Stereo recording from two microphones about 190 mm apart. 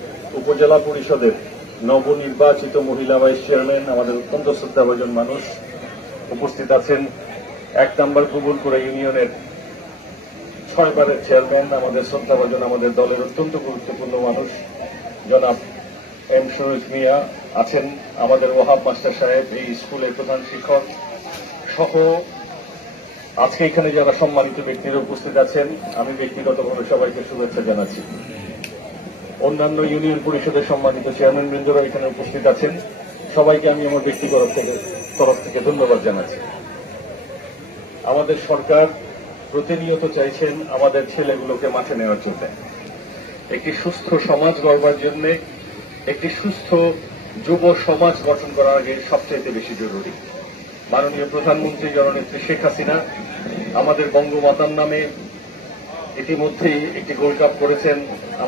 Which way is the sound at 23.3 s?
40° left (ahead or behind).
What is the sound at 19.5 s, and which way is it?
A man's voice, 40° left (ahead or behind).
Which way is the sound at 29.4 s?
40° left (ahead or behind).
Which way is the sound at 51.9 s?
35° left (ahead or behind).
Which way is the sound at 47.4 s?
40° left (ahead or behind).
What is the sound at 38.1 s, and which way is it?
A man's voice, 40° left (ahead or behind).